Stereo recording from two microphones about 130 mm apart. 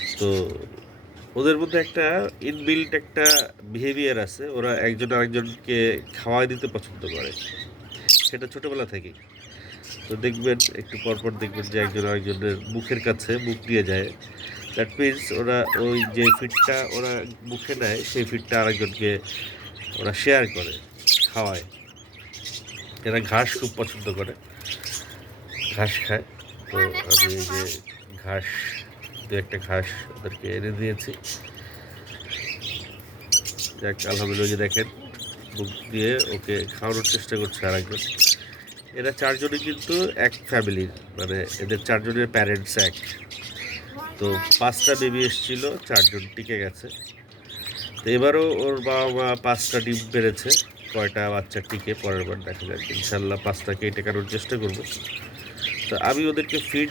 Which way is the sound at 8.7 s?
10° right (ahead or behind).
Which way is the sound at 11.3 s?
15° right (ahead or behind).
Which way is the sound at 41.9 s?
5° right (ahead or behind).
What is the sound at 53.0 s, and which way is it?
Speech, 10° right (ahead or behind).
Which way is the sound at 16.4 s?
25° right (ahead or behind).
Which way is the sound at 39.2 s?
10° right (ahead or behind).